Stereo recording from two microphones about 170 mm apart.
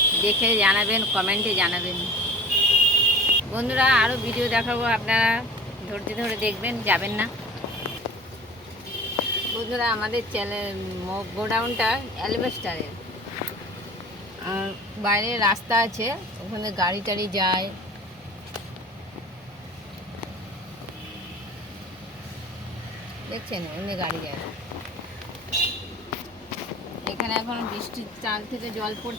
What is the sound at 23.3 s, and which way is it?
Speech, 30° right (ahead or behind).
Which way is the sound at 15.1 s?
20° right (ahead or behind).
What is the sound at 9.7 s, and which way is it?
Speech, 5° right (ahead or behind).